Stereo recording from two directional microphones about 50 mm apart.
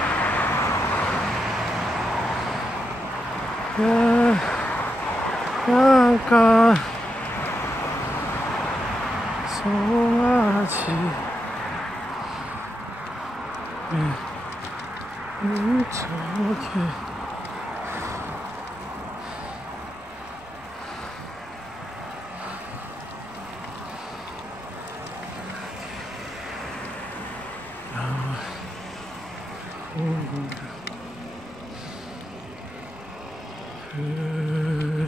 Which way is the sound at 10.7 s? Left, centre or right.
Right.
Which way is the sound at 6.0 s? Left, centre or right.
Centre.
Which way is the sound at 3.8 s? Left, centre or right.
Centre.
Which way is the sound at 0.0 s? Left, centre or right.
Left.